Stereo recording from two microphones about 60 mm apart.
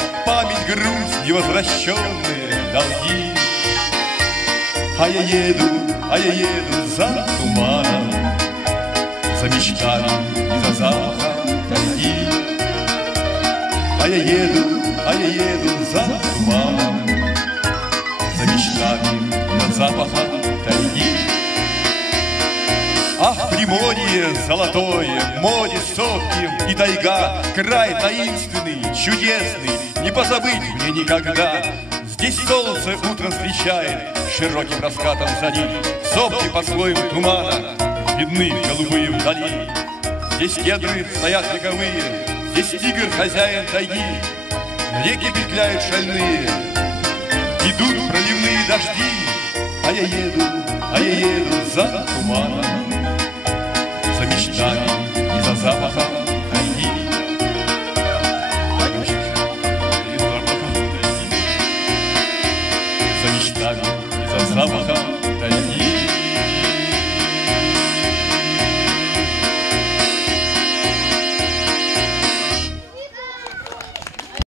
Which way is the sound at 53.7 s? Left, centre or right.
Centre.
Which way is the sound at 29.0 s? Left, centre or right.
Centre.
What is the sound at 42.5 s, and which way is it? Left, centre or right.
Music, centre.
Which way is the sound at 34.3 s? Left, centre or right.
Centre.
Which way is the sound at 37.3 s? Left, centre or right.
Centre.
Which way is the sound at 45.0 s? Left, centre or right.
Centre.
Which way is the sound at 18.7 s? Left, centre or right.
Centre.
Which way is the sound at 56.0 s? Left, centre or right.
Centre.